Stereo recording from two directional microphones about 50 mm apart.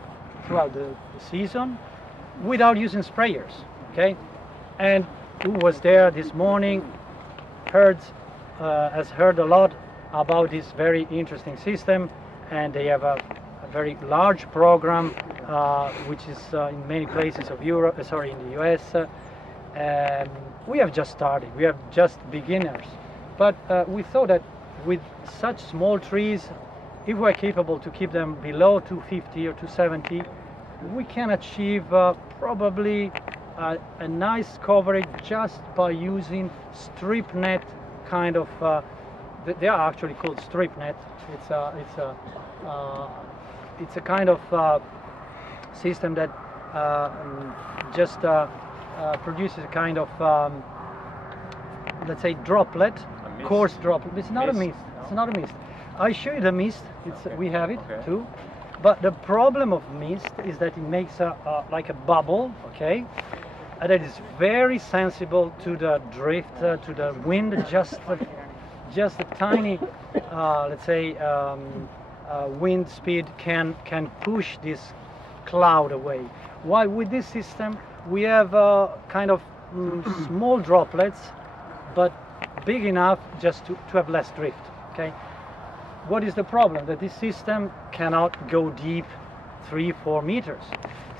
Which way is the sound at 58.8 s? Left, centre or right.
Centre.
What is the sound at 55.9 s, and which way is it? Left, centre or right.
Speech, centre.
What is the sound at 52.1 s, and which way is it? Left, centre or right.
Speech, centre.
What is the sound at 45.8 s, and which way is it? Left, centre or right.
Speech, centre.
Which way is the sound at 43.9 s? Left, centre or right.
Centre.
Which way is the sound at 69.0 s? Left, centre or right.
Centre.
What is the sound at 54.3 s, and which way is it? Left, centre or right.
Speech, centre.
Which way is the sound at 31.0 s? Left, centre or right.
Centre.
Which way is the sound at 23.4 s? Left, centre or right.
Centre.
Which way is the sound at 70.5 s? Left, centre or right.
Centre.